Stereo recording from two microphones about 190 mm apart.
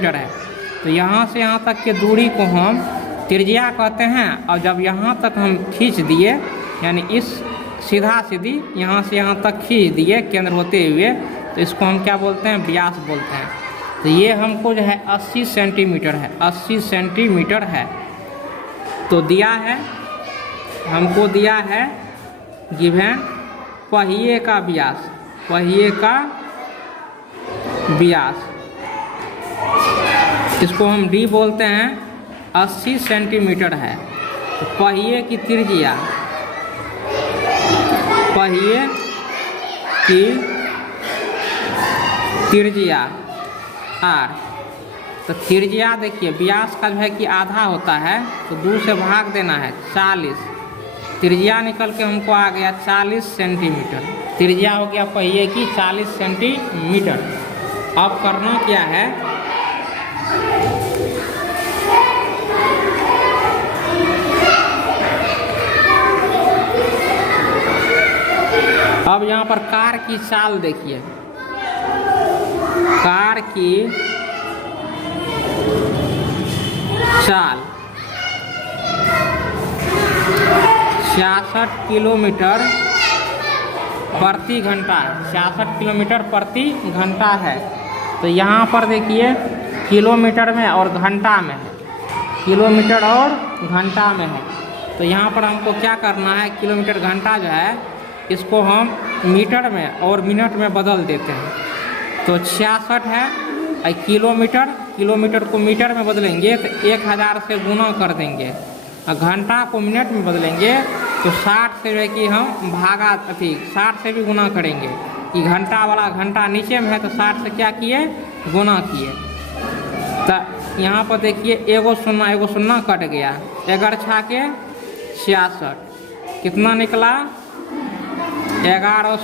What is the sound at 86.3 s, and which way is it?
A woman's voice, 35° left (ahead or behind).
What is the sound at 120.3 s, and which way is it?
A man's voice, 50° left (ahead or behind).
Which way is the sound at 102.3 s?
50° left (ahead or behind).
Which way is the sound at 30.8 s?
60° left (ahead or behind).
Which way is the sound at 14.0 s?
45° left (ahead or behind).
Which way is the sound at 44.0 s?
60° left (ahead or behind).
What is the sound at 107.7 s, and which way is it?
A man's voice, 50° left (ahead or behind).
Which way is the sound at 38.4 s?
60° left (ahead or behind).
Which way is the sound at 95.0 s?
45° left (ahead or behind).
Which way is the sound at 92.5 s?
15° left (ahead or behind).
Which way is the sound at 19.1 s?
60° left (ahead or behind).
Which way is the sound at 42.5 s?
60° left (ahead or behind).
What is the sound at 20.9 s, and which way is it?
A woman's voice, 60° left (ahead or behind).